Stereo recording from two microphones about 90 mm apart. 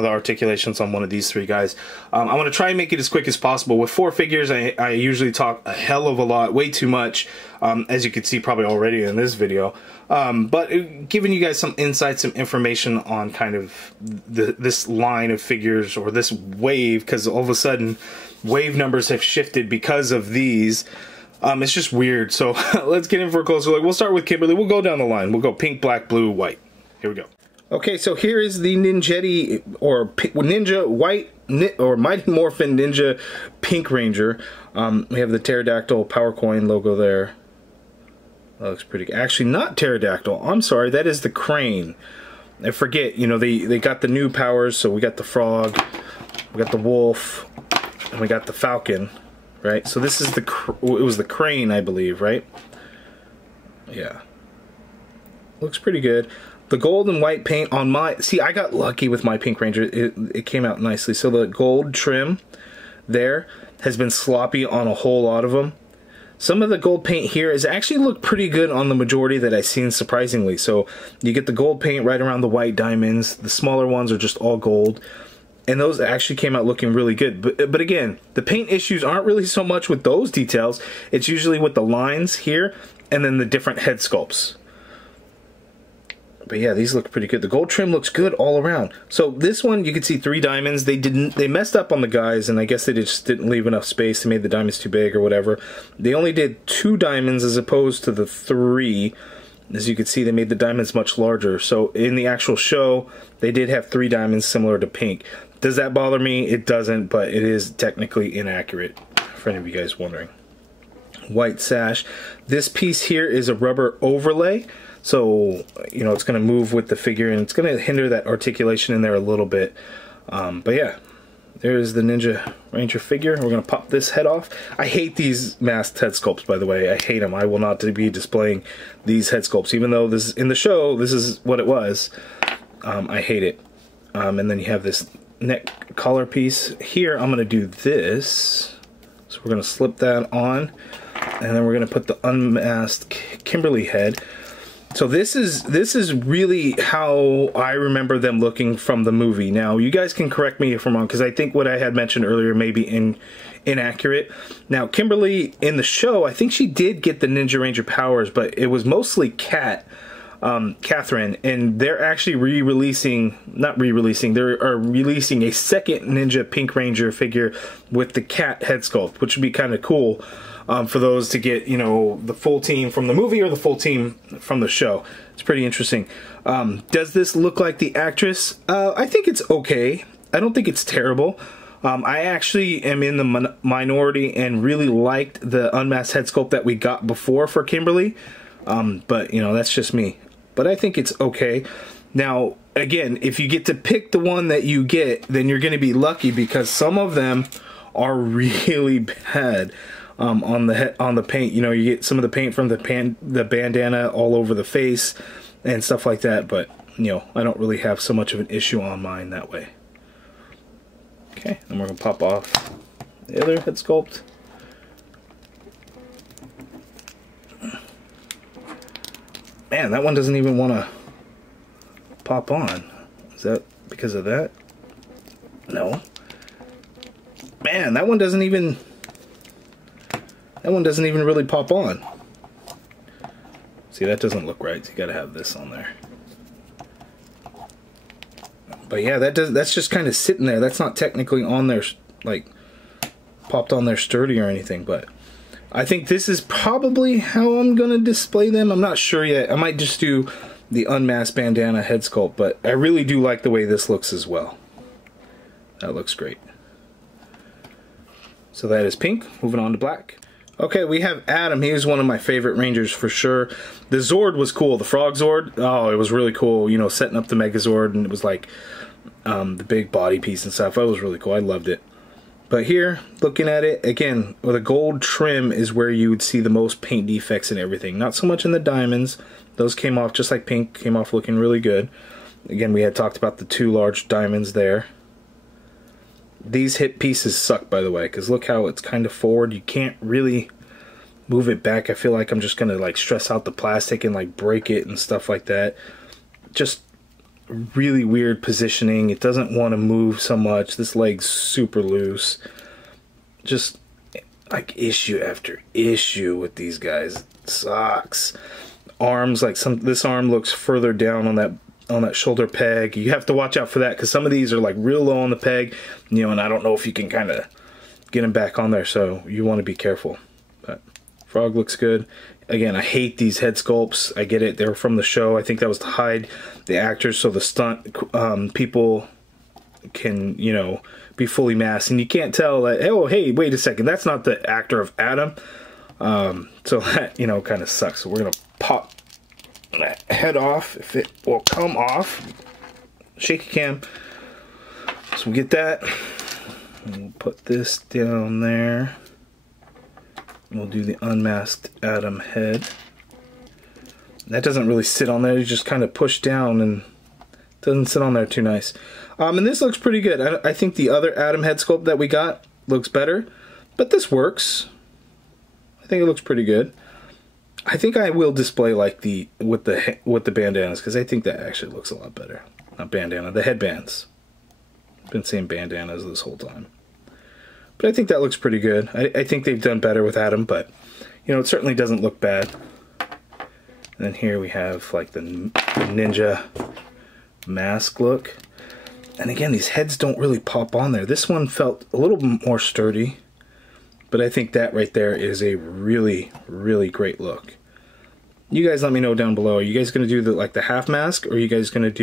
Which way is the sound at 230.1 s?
10° left (ahead or behind).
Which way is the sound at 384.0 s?
15° left (ahead or behind).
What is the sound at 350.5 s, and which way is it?
Speech, 15° left (ahead or behind).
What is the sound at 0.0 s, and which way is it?
Speech, centre (ahead or behind).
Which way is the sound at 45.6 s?
10° right (ahead or behind).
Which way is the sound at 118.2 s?
15° left (ahead or behind).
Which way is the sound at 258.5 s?
10° left (ahead or behind).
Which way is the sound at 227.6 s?
15° left (ahead or behind).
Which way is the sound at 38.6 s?
5° left (ahead or behind).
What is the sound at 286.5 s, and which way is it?
Speech, 5° left (ahead or behind).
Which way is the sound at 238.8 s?
5° left (ahead or behind).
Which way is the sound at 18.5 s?
15° right (ahead or behind).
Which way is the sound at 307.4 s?
15° left (ahead or behind).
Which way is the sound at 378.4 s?
10° left (ahead or behind).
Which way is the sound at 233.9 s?
10° left (ahead or behind).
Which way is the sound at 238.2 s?
Centre (ahead or behind).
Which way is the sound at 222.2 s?
15° left (ahead or behind).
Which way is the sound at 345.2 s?
15° left (ahead or behind).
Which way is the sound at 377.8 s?
10° left (ahead or behind).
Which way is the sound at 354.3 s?
15° left (ahead or behind).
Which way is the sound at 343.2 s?
15° left (ahead or behind).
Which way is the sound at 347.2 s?
15° left (ahead or behind).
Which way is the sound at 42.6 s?
5° right (ahead or behind).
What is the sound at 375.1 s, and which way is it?
Speech, 10° left (ahead or behind).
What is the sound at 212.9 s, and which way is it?
Speech, 10° left (ahead or behind).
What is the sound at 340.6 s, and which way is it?
Speech, 20° left (ahead or behind).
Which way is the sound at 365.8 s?
5° left (ahead or behind).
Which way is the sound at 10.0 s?
5° right (ahead or behind).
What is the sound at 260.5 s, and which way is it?
Speech, 5° left (ahead or behind).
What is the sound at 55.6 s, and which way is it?
Speech, 5° left (ahead or behind).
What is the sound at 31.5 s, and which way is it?
A man's voice, centre (ahead or behind).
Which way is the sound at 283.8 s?
5° left (ahead or behind).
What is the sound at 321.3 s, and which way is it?
Speech, 5° left (ahead or behind).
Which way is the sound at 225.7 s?
10° left (ahead or behind).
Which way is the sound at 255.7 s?
5° left (ahead or behind).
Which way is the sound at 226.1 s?
5° right (ahead or behind).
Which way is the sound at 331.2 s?
10° left (ahead or behind).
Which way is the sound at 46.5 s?
5° left (ahead or behind).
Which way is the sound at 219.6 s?
15° left (ahead or behind).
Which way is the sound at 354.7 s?
5° left (ahead or behind).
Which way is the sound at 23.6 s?
5° right (ahead or behind).